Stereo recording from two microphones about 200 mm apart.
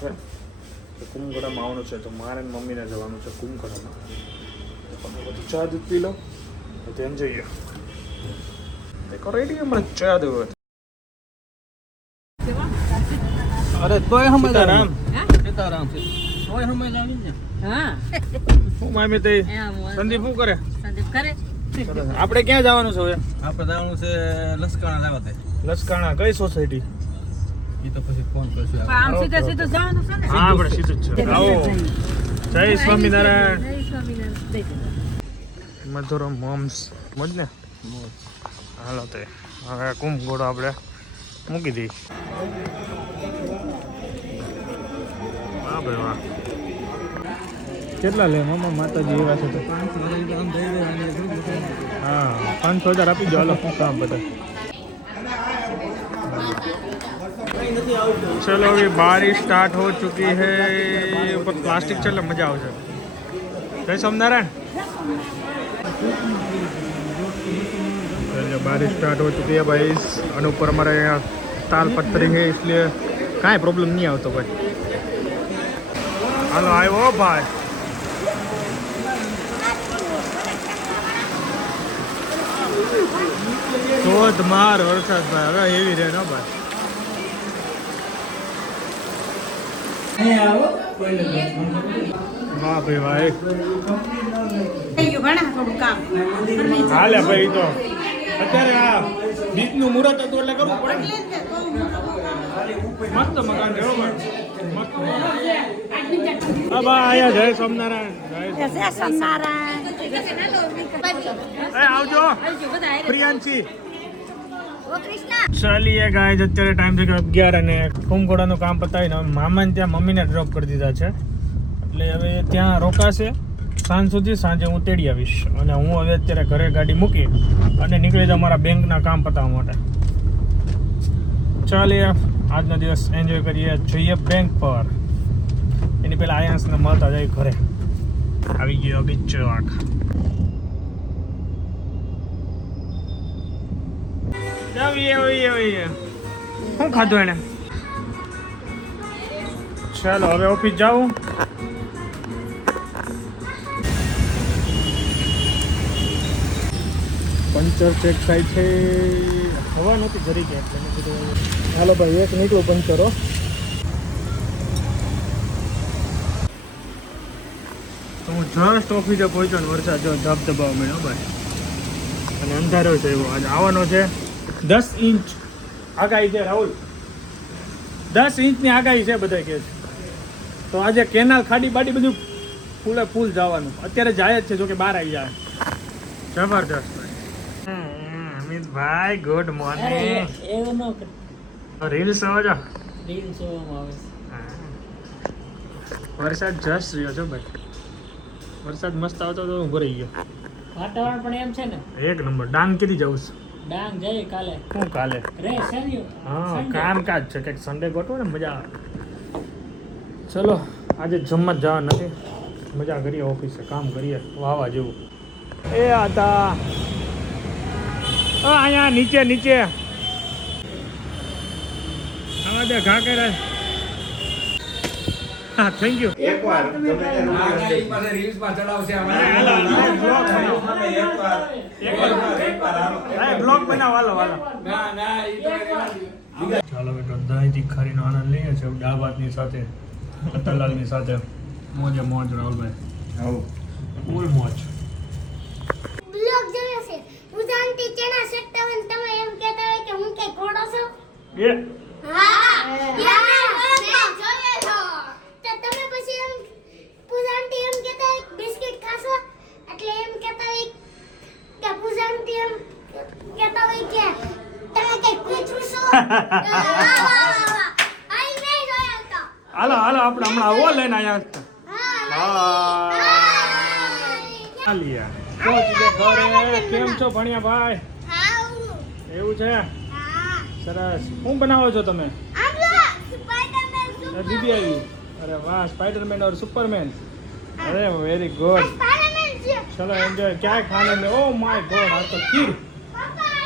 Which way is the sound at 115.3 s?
Centre (ahead or behind).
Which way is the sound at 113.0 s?
15° left (ahead or behind).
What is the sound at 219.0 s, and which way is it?
Speech, 10° right (ahead or behind).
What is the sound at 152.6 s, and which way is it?
Music, 35° left (ahead or behind).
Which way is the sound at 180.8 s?
15° right (ahead or behind).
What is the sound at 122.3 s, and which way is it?
Speech, 15° right (ahead or behind).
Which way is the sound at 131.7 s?
15° right (ahead or behind).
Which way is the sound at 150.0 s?
5° right (ahead or behind).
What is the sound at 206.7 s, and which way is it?
Speech, 10° right (ahead or behind).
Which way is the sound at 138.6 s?
Centre (ahead or behind).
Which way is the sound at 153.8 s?
Centre (ahead or behind).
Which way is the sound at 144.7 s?
Centre (ahead or behind).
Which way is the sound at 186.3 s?
Centre (ahead or behind).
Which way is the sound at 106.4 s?
5° left (ahead or behind).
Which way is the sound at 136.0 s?
10° right (ahead or behind).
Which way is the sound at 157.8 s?
75° left (ahead or behind).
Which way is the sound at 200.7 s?
5° right (ahead or behind).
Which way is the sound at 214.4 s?
Centre (ahead or behind).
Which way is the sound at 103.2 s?
5° left (ahead or behind).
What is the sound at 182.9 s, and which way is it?
Speech, 15° right (ahead or behind).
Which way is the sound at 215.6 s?
Centre (ahead or behind).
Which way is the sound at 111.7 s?
10° left (ahead or behind).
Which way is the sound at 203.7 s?
5° right (ahead or behind).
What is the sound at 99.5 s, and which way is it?
A man's voice, 5° left (ahead or behind).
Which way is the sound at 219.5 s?
Centre (ahead or behind).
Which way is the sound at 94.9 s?
5° left (ahead or behind).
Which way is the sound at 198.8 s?
25° right (ahead or behind).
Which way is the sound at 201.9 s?
15° left (ahead or behind).